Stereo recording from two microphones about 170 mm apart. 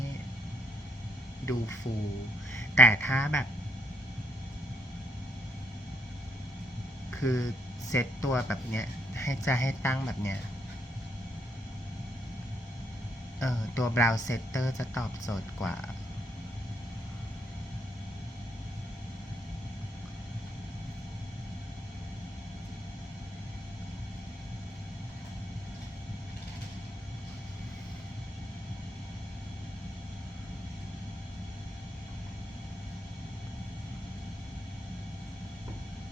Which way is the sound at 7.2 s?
20° left (ahead or behind).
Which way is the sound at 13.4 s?
20° left (ahead or behind).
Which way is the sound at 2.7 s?
10° left (ahead or behind).